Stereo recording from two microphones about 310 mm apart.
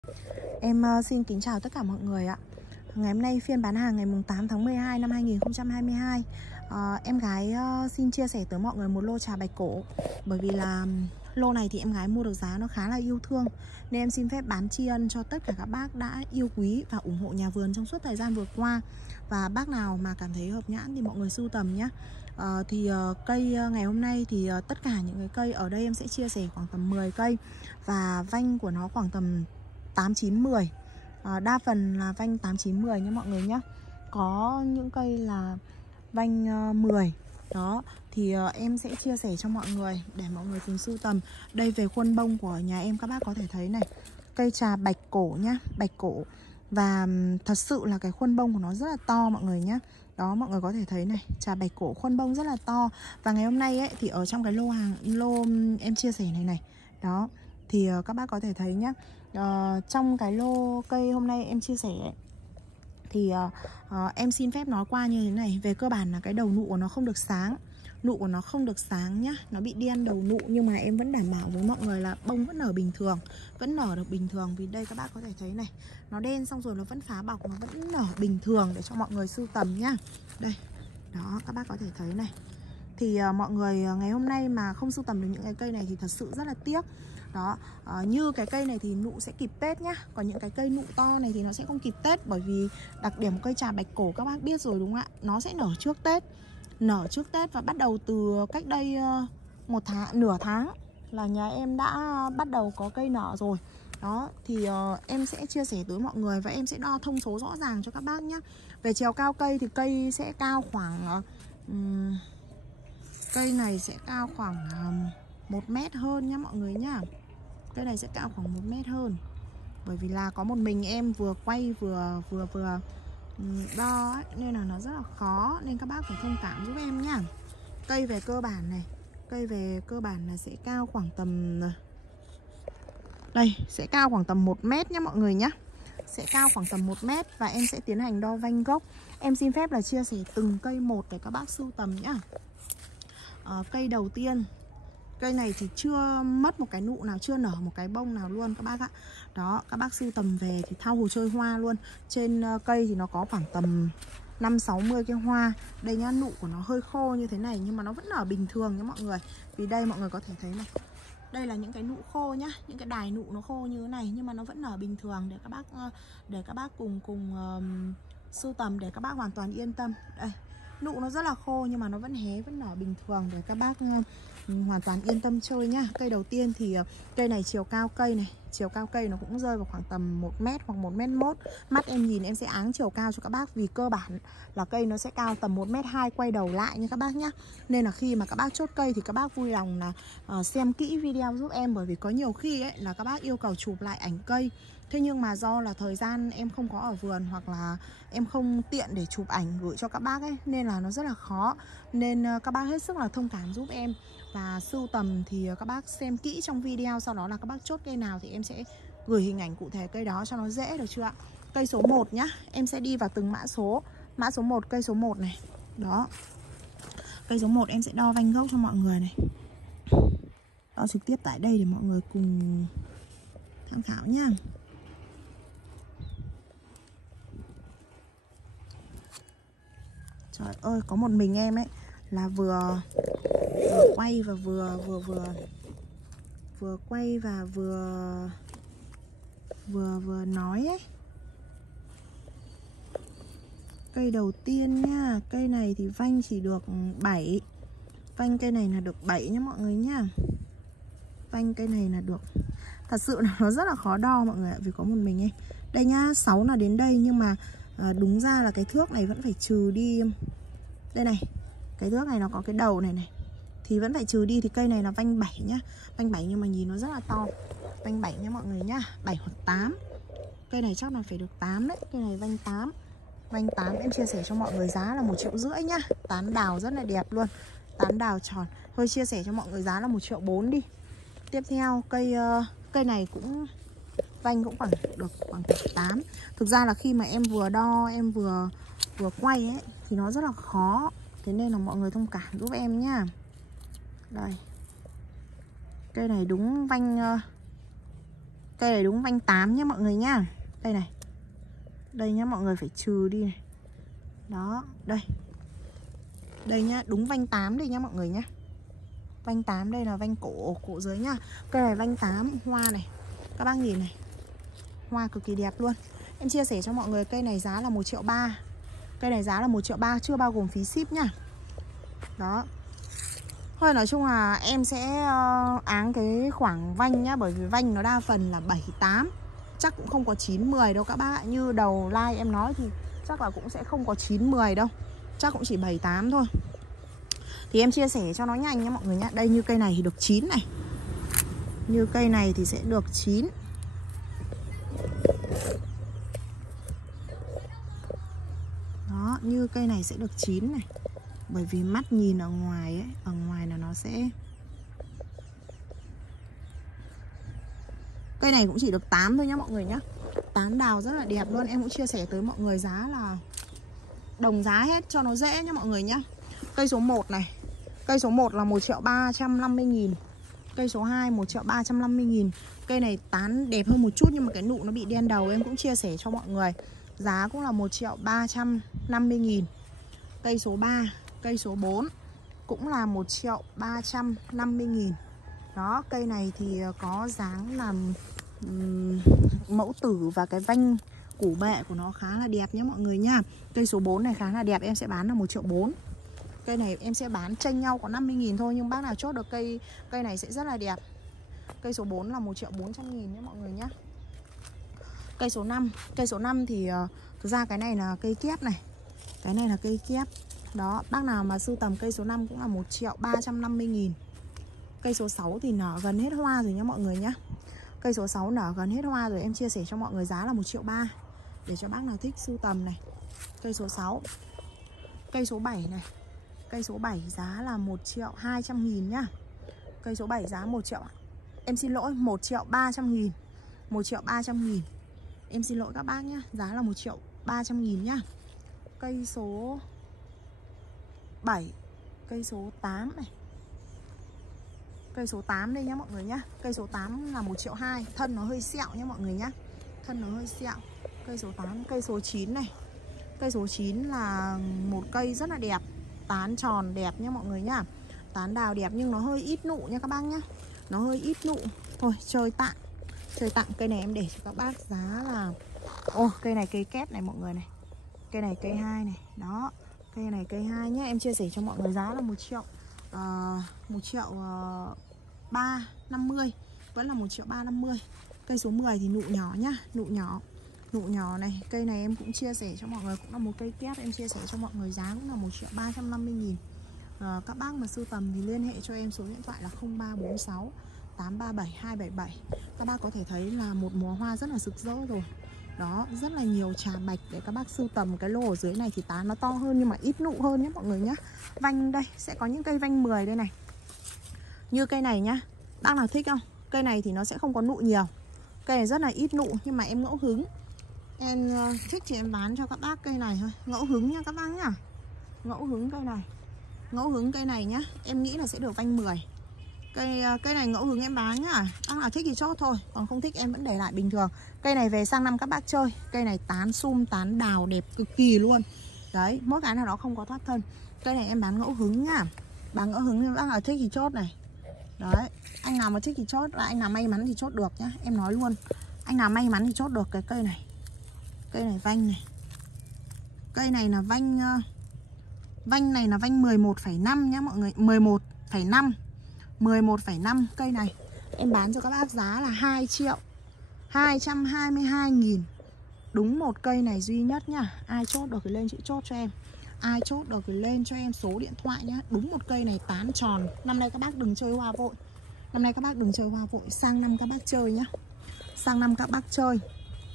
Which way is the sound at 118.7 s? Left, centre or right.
Centre.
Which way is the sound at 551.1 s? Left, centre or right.
Right.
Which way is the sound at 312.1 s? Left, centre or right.
Right.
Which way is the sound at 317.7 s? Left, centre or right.
Centre.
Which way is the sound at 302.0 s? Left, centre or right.
Centre.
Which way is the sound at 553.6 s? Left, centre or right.
Centre.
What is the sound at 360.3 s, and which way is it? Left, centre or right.
A woman's voice, right.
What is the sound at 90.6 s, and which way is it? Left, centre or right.
A woman's voice, right.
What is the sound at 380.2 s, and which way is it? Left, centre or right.
A woman's voice, right.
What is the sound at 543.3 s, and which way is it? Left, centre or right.
A woman's voice, centre.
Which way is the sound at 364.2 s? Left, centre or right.
Right.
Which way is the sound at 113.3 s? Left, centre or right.
Right.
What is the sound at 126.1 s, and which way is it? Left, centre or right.
A woman's voice, right.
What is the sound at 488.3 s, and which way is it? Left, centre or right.
Speech, centre.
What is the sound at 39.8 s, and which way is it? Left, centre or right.
Speech, centre.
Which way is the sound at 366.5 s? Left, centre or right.
Centre.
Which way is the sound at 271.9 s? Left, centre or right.
Centre.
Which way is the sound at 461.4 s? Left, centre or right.
Right.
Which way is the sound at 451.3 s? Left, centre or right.
Centre.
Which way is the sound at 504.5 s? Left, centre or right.
Centre.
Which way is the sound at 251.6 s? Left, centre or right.
Centre.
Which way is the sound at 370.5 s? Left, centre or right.
Centre.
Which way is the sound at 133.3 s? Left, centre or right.
Centre.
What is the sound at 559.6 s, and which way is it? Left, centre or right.
Speech, centre.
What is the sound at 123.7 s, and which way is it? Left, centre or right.
A woman's voice, right.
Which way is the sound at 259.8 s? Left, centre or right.
Right.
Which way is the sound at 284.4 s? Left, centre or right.
Centre.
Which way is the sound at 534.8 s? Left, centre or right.
Centre.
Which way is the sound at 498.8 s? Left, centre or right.
Centre.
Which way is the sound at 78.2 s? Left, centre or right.
Right.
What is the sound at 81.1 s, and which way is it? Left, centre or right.
A woman's voice, centre.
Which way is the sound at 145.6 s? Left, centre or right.
Centre.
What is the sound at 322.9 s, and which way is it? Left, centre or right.
A woman's voice, right.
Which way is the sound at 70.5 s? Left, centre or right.
Right.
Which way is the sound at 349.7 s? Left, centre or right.
Centre.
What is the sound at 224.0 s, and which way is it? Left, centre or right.
Speech, right.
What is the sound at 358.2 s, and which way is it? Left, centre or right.
A woman's voice, centre.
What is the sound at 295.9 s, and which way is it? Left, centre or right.
Speech, centre.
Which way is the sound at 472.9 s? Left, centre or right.
Centre.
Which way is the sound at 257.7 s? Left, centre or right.
Right.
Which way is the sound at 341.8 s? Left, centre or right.
Centre.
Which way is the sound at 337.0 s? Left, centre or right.
Centre.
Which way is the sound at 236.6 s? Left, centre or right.
Centre.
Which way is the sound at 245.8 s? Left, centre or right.
Centre.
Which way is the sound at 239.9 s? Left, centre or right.
Centre.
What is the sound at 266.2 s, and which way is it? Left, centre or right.
A woman's voice, centre.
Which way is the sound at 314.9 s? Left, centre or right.
Centre.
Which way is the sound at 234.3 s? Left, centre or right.
Centre.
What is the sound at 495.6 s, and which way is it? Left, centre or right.
Speech, right.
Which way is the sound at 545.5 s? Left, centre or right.
Centre.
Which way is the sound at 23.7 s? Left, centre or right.
Centre.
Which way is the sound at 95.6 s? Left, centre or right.
Centre.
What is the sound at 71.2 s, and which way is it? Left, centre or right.
Speech, right.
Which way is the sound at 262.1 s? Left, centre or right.
Centre.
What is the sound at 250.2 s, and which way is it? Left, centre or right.
Speech, centre.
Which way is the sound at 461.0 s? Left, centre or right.
Centre.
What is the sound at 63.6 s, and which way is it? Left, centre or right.
A woman's voice, centre.